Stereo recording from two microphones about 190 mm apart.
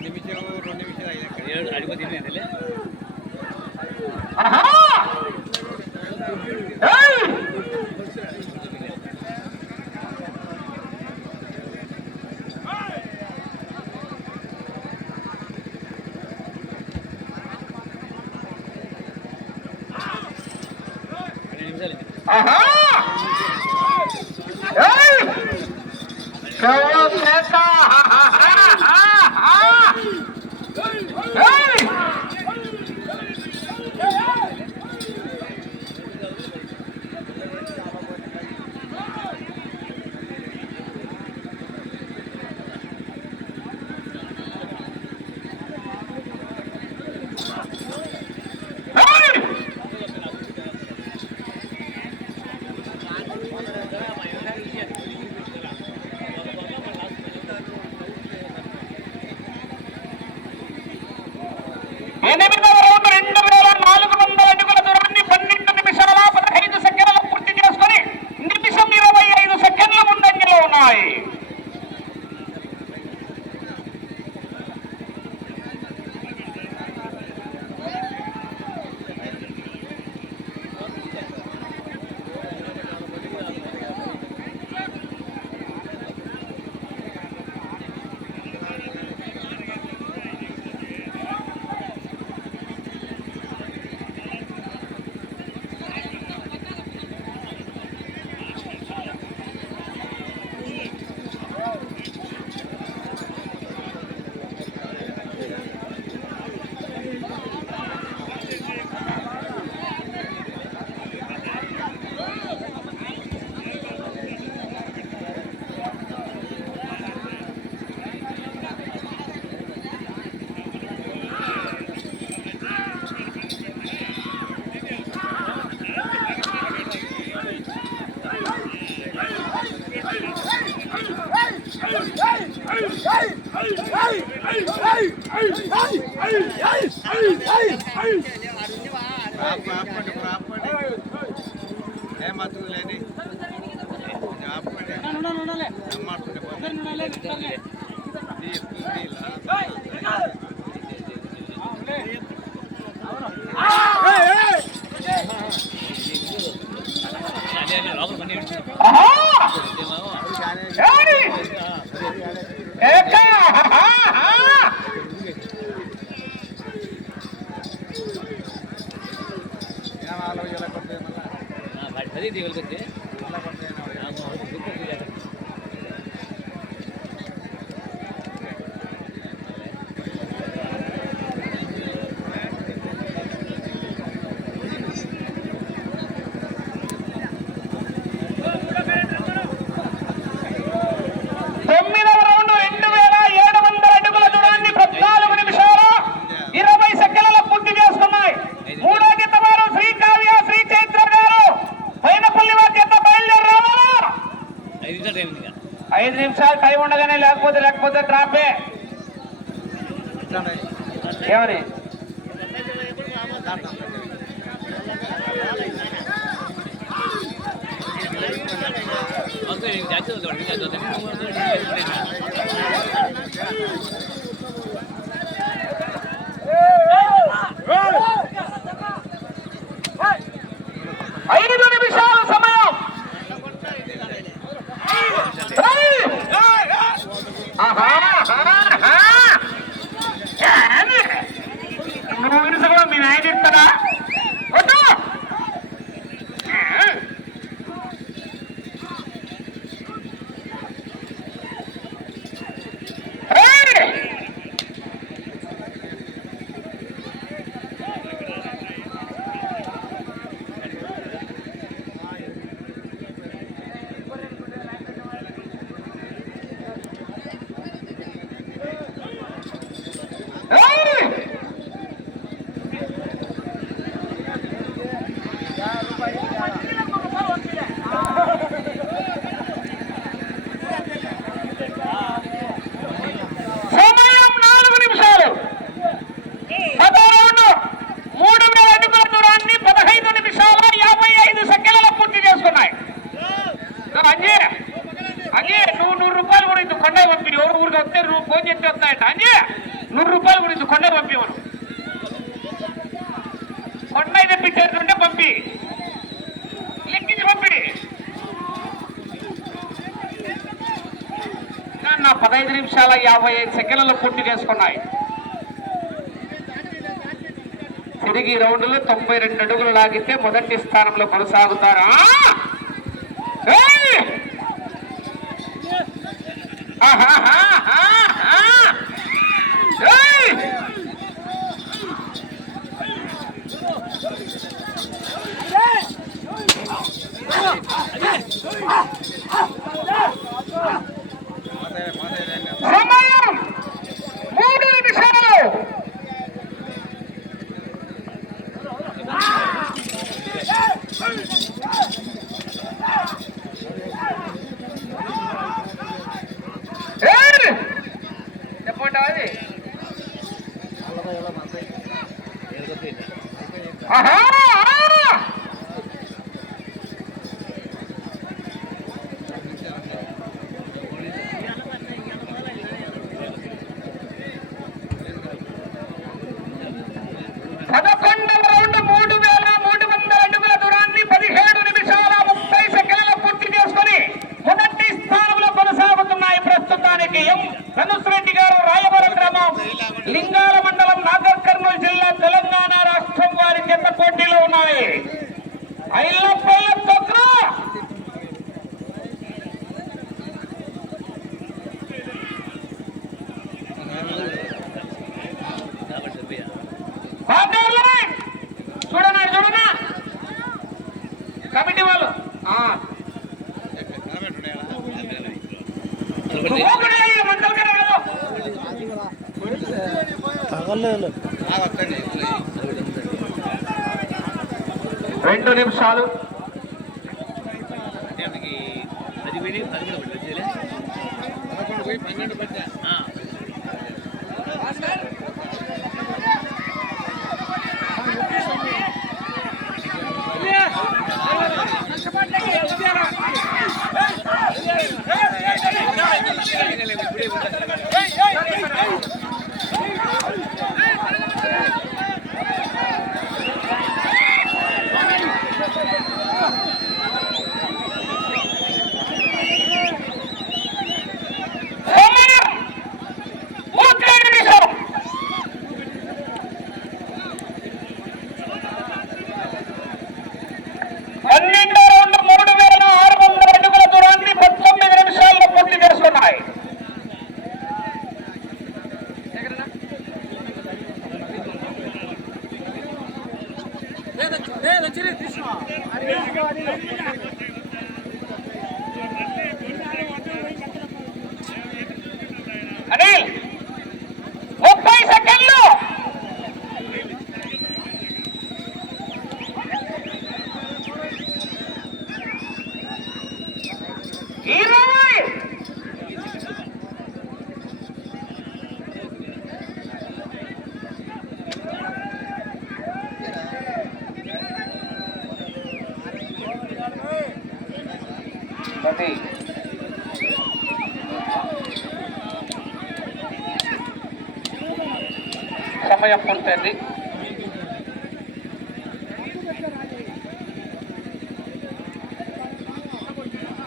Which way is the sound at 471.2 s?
60° left (ahead or behind).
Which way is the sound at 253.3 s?
70° left (ahead or behind).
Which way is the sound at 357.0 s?
55° right (ahead or behind).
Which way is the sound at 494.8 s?
60° left (ahead or behind).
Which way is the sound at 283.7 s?
65° left (ahead or behind).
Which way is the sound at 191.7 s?
65° right (ahead or behind).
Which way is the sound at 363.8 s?
60° right (ahead or behind).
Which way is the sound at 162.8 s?
65° right (ahead or behind).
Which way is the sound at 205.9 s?
55° right (ahead or behind).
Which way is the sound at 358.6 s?
55° right (ahead or behind).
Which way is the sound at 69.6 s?
65° left (ahead or behind).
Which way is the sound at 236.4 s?
45° left (ahead or behind).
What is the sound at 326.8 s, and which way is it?
Snicker, 60° left (ahead or behind).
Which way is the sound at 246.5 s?
65° left (ahead or behind).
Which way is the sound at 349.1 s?
5° right (ahead or behind).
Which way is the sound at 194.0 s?
60° right (ahead or behind).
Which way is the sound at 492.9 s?
65° left (ahead or behind).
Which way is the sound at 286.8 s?
65° left (ahead or behind).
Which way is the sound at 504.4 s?
65° left (ahead or behind).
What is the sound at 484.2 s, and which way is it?
Vehicle, 45° right (ahead or behind).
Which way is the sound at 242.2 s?
65° left (ahead or behind).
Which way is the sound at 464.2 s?
65° left (ahead or behind).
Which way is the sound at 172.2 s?
60° left (ahead or behind).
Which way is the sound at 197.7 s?
10° right (ahead or behind).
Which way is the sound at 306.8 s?
70° left (ahead or behind).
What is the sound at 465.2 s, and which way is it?
Vehicle, 40° left (ahead or behind).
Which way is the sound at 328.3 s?
70° left (ahead or behind).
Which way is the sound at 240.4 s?
80° left.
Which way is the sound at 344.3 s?
55° right (ahead or behind).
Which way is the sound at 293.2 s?
60° left (ahead or behind).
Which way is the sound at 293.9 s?
65° left (ahead or behind).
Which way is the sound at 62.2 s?
65° left (ahead or behind).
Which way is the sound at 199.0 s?
60° right (ahead or behind).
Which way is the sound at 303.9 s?
70° left (ahead or behind).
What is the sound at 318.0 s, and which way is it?
A man's voice, 70° left (ahead or behind).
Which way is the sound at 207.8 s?
60° right (ahead or behind).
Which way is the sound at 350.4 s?
20° left (ahead or behind).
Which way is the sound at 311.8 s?
70° left (ahead or behind).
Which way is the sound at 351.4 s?
15° left (ahead or behind).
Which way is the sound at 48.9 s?
75° left (ahead or behind).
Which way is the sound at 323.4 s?
65° left (ahead or behind).